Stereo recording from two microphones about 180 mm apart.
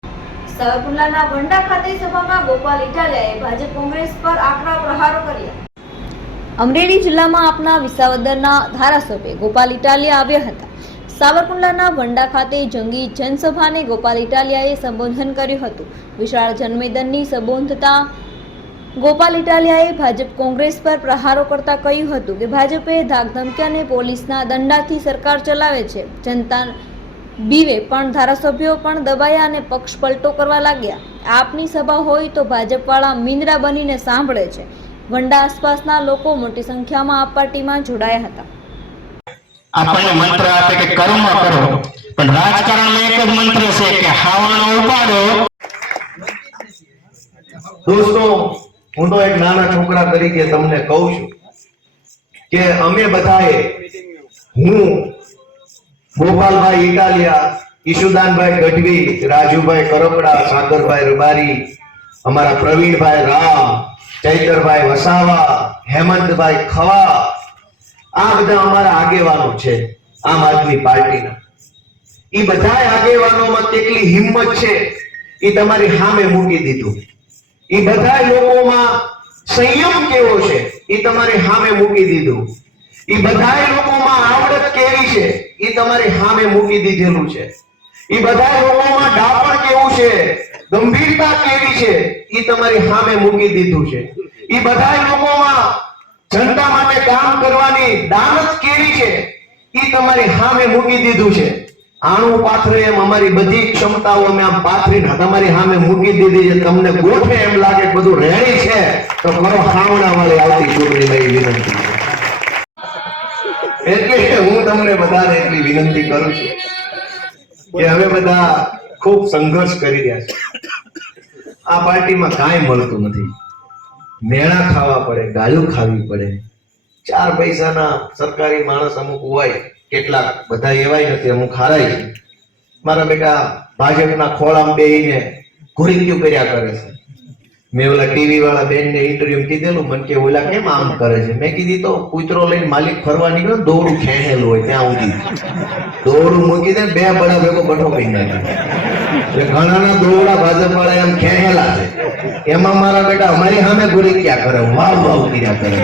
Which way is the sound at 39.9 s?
5° left (ahead or behind).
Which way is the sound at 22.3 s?
15° right (ahead or behind).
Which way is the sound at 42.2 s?
5° left (ahead or behind).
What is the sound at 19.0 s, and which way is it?
A woman's voice, 20° right (ahead or behind).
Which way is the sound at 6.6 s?
10° right (ahead or behind).